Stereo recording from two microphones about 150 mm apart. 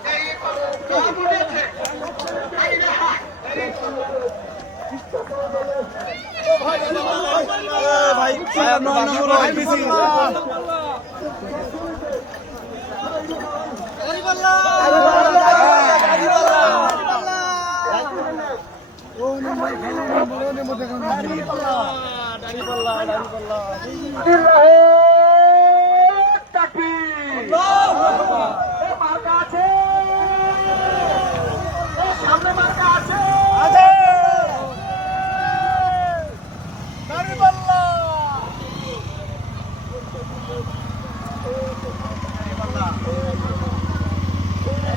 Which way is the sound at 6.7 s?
Centre (ahead or behind).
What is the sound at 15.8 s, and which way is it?
Chatter, 30° right (ahead or behind).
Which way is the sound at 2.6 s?
50° left (ahead or behind).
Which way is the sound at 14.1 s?
30° left (ahead or behind).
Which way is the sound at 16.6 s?
10° right (ahead or behind).